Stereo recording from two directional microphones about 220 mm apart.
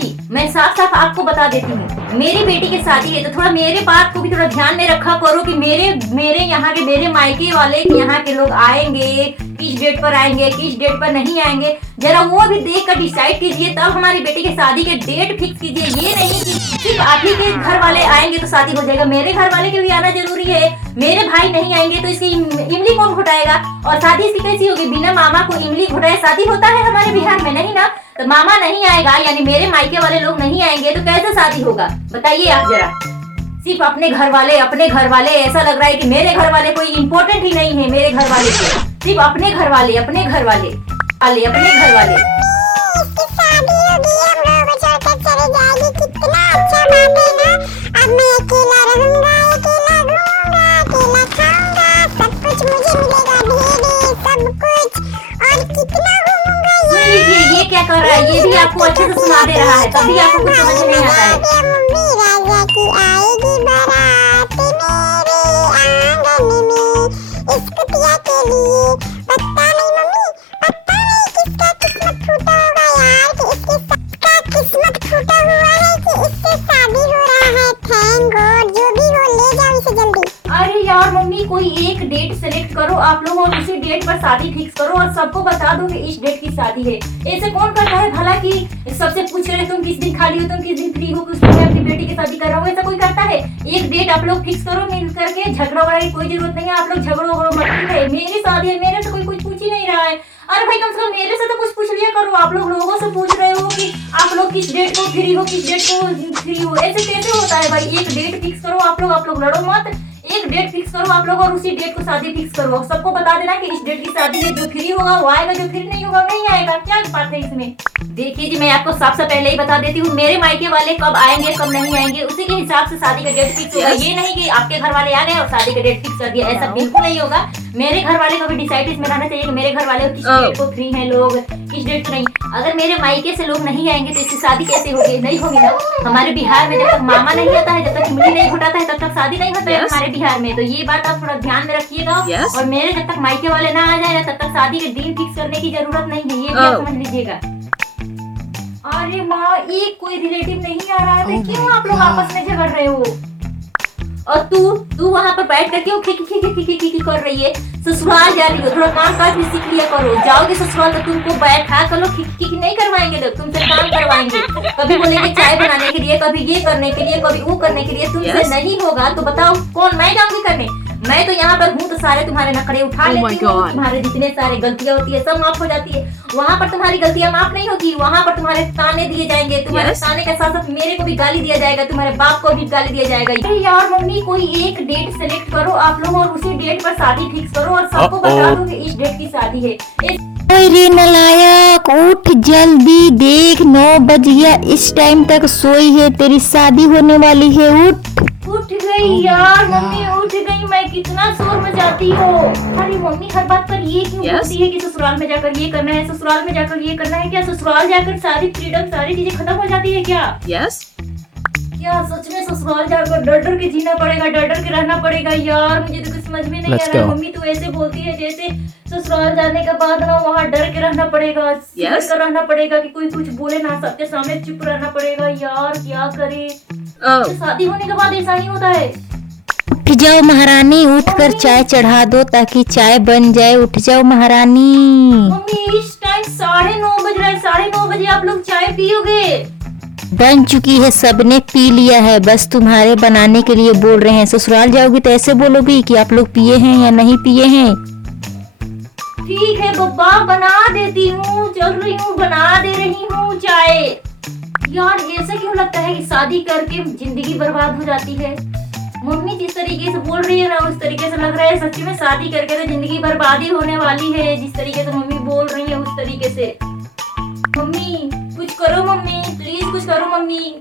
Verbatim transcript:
मैं साफ साफ आपको बता देती हूँ, मेरी बेटी की शादी है तो थोड़ा मेरे बात को भी थोड़ा ध्यान में रखा करो कि मेरे मेरे यहाँ के मेरे मायके वाले यहाँ के लोग आएंगे, किस डेट पर आएंगे, किस डेट पर नहीं आएंगे, जरा वो भी देख कर डिसाइड कीजिए, तब हमारी बेटी की शादी के डेट फिक्स कीजिए। ये नहीं कि सिर्फ आप ही के घर वाले आएंगे तो शादी हो जाएगा, मेरे घर वाले के भी आना जरूरी है। मेरे भाई नहीं आएंगे तो इसकी इमली कौन घुटाएगा, और शादी इसकी कैसी होगी? बिना मामा को इमली घुटाए शादी होता है हमारे बिहार में? नहीं ना। तो मामा नहीं आएगा यानी मेरे मायके वाले लोग नहीं आएंगे तो कैसे शादी होगा बताइए आप जरा। सिर्फ अपने घर वाले अपने घर वाले ऐसा लग रहा है कि मेरे घर वाले कोई इम्पोर्टेंट ही नहीं है। मेरे घर वाले सिर्फ अपने घर वाले अपने घर वाले वाले अपने घर वाले ये क्या कर रहा है? ये भी आपको अच्छे से सुना दे रहा है, तभी आपको कुछ समझ नहीं आता है। अरे यार मम्मी, कोई एक डेट सेलेक्ट करो आप लोग और उसी डेट पर शादी फिक्स करो और सबको बता दो कि इस डेट की शादी है। ऐसे कौन करता है भला कि सबसे पूछ रहे तुम किस दिन खाली हो, तुम किस दिन फ्री हो, किस दिन अपनी बेटी की शादी कर रहा हो? ऐसा कोई करता है? एक डेट आप लोग फिक्स करो मिल करके, झगड़ा वगड़ा की कोई जरूरत नहीं है। आप लोग झगड़ो वगड़ो मत कीजिए, मेरी शादी है, मेरे से कोई कुछ पूछ ही नहीं रहा है। अरे भाई कम से कम मेरे से तो कुछ पूछ लिया करो। आप लोग लोगों से पूछ रहे हो कि आप लोग किस डेट को फ्री हो, किस डेट को फ्री हो, ऐसे कैसे होता है भाई? एक डेट फिक्स करो आप लोग, आप लोग लड़ो मत, एक डेट फिक्स करो आप लोग और उसी डेट को शादी फिक्स करो। सबको बता देना कि इस डेट की शादी है, जो फ्री होगा वो आएगा, जो फ्री नहीं होगा नहीं आएगा। क्या बात है इसमें? देखिए जी, मैं आपको सबसे पहले ही बता देती हूँ, मेरे मायके वाले कब आएंगे कब नहीं आएंगे उसी के हिसाब से शादी का डेट फिक्स होगा। ये नहीं कि आपके घर वाले आ गए और शादी का डेट फिक्स कर दिया, ऐसा बिल्कुल नहीं होगा। मेरे घर वाले को भी डिसाइड इसमें रहना चाहिए कि मेरे घर वाले किस डेट को फ्री हैं लोग, किस डेट को नहीं। अगर मेरे मायके से लोग नहीं आएंगे तो इसकी शादी कैसे होगी? नहीं होगी ना। हमारे बिहार में जब तक मामा नहीं आता है, जब तक इमली नहीं घुटाता है, तब तक शादी नहीं होता है हमारे बिहार में। तो ये बात आप थोड़ा ध्यान में रखिएगा। और मेरे जब तक मायके वाले ना आ जाए तब तक शादी के दिन फिक्स करने की जरूरत नहीं है, ये भी समझ लीजिएगा। अरे माँ, एक कोई रिलेटिव नहीं आ रहा है तो क्यों आप लोग आपस में झगड़ रहे हो? और तू तू वहाँ पर बैठ कर क्यों खिकी खिकी खिकी खिकी कर रही है? ससुराल जा रही हो, थोड़ा काम काज भी सीख लिया करो। जाओगे ससुराल तो तुमको बैठा कर लो, खिकी खिकी नहीं करवाएंगे लोग, तुमसे काम करवाएंगे। कभी बोलेंगे चाय बनाने के लिए, कभी ये करने के लिए, कभी वो करने के लिए। तुमसे नहीं होगा तो बताओ कौन? मैं जाऊंगी करने? मैं तो यहाँ पर हूँ तो सारे तुम्हारे नखरे उठा oh लेती हूँ, तुम्हारे जितने सारे गलतियाँ होती है सब माफ हो जाती है। वहाँ पर तुम्हारी गलतियाँ माफ नहीं होती, वहाँ पर तुम्हारे ताने दिए जाएंगे, तुम्हारे yes. ताने के साथ साथ मेरे को भी गाली दिया जाएगा, तुम्हारे बाप को भी गाली दिया जाएगा। अरे यार मम्मी, कोई एक डेट सेलेक्ट करो आप लोग और उसी डेट पर शादी फिक्स करो और सबको बता दो कि इस डेट की शादी है। रे नलायक, उठ जल्दी, देख नौ बज गया, इस टाइम तक सोई है, तेरी शादी होने वाली है। उठ उठ गई यार मम्मी, उठ गई। मैं कितना शोर मचाती हूँ। अरे मम्मी, हर बात पर ये क्यों बोलती है कि ससुराल में जाकर ये करना है, ससुराल में जाकर ये करना है? क्या ससुराल जाकर सारी फ्रीडम, सारी चीजें खत्म हो जाती है क्या? यस क्या सच में ससुराल जाकर डर डर के जीना पड़ेगा, डर डर के रहना पड़ेगा? यार मुझे तो कुछ समझ में नहीं आ रहा है। मम्मी तो ऐसे बोलती है जैसे ससुराल जाने के बाद ना वहाँ डर के रहना पड़ेगा, yes. कर रहना पड़ेगा कि कोई कुछ बोले ना, सबके सामने चुप रहना पड़ेगा। यार क्या करे? oh. तो शादी होने के बाद ऐसा ही होता है। उठ जाओ महारानी, उठकर चाय चढ़ा दो ताकि चाय बन जाए। उठ जाओ महारानी। मम्मी, इस टाइम साढ़े नौ बज रहा है, साढ़े नौ बजे आप लोग चाय पियोगे? बन चुकी है, सबने पी लिया है, बस तुम्हारे बनाने के लिए बोल रहे हैं। ससुराल जाओगी तो ऐसे बोलोगी कि आप लोग पिए हैं या नहीं पिए हैं। ठीक है बब्बा, बना देती हूँ, चल रही हूँ, बना दे रही हूँ चाय। यार ऐसा क्यों लगता है कि शादी करके जिंदगी बर्बाद हो जाती है? मम्मी जिस तरीके से बोल रही है ना उस तरीके से लग रहा है सच्ची में शादी करके तो जिंदगी बर्बादी होने वाली है। जिस तरीके से मम्मी बोल रही है उस तरीके से। मम्मी कुछ करो, मम्मी प्लीज कुछ करो मम्मी।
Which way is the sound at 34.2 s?
10° left (ahead or behind).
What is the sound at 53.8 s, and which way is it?
Music, 35° left (ahead or behind).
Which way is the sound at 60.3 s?
30° left (ahead or behind).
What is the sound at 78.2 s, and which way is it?
Music, 40° left (ahead or behind).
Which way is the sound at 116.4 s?
15° left (ahead or behind).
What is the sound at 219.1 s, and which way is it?
A child's voice, centre (ahead or behind).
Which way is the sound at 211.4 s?
Centre (ahead or behind).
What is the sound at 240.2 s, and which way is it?
Speech, 45° left (ahead or behind).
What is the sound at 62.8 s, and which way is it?
Music for children, 35° left (ahead or behind).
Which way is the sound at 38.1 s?
Centre (ahead or behind).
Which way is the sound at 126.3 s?
5° left (ahead or behind).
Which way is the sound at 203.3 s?
Centre (ahead or behind).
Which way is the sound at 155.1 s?
10° left (ahead or behind).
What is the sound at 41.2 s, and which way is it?
Speech, 15° left (ahead or behind).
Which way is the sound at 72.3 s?
30° left (ahead or behind).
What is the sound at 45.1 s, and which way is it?
Music, 35° left (ahead or behind).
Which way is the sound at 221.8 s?
Centre (ahead or behind).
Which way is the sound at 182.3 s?
Centre (ahead or behind).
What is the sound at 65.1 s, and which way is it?
Music, 35° left (ahead or behind).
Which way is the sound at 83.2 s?
Centre (ahead or behind).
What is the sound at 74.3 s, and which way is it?
Music, 45° left (ahead or behind).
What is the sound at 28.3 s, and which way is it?
Speech, 10° left (ahead or behind).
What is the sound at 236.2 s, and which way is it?
Speech, centre (ahead or behind).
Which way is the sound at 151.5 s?
Centre (ahead or behind).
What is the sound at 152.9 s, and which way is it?
Speech, centre (ahead or behind).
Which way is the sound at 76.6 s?
40° left (ahead or behind).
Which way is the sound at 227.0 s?
Centre (ahead or behind).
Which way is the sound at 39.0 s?
15° left (ahead or behind).